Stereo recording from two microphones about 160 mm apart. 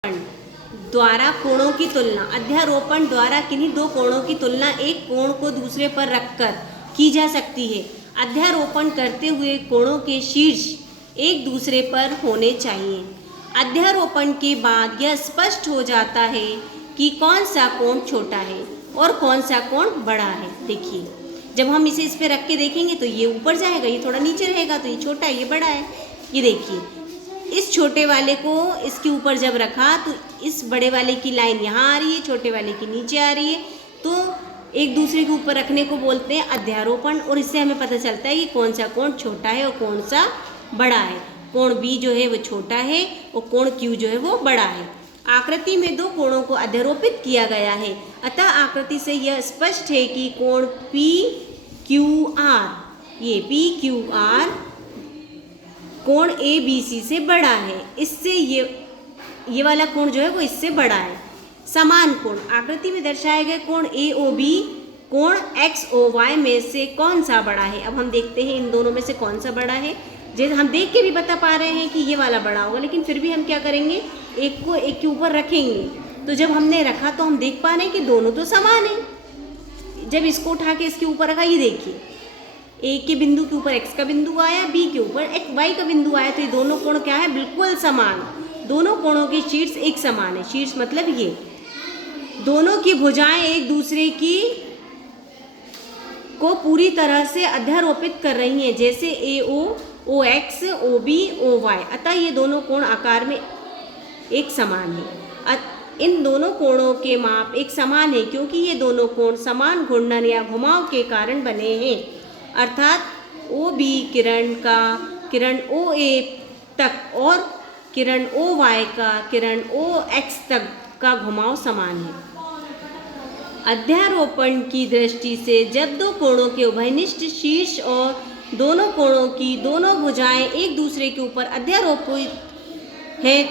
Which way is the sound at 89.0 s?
50° right (ahead or behind).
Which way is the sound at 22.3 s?
40° right (ahead or behind).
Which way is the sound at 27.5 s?
40° right (ahead or behind).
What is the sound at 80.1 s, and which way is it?
A woman's voice, 45° right (ahead or behind).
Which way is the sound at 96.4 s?
50° right (ahead or behind).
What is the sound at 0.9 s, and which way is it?
A woman's voice, 40° right (ahead or behind).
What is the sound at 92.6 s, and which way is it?
A woman's voice, 45° right (ahead or behind).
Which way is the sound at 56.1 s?
45° right (ahead or behind).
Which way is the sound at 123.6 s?
45° right (ahead or behind).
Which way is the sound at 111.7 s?
40° right (ahead or behind).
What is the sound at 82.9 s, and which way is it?
A woman's voice, 45° right (ahead or behind).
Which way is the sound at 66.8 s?
50° right (ahead or behind).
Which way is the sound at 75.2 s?
45° right (ahead or behind).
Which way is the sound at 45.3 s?
35° right (ahead or behind).